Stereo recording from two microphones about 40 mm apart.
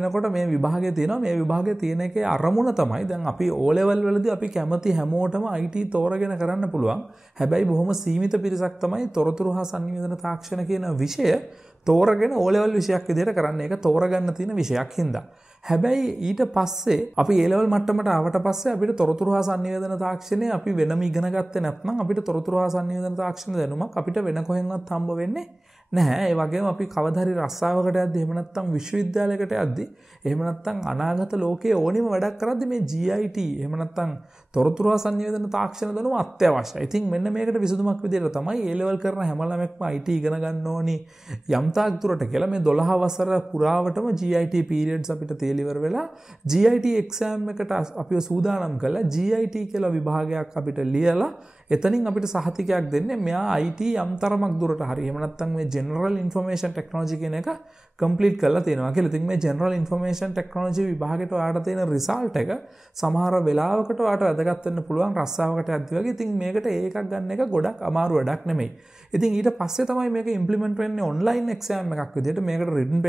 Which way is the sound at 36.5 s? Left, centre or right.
Centre.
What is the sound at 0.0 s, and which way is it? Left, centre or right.
Speech, centre.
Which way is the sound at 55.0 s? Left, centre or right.
Centre.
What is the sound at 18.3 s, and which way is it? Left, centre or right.
Speech, centre.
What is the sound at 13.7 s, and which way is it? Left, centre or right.
Speech, centre.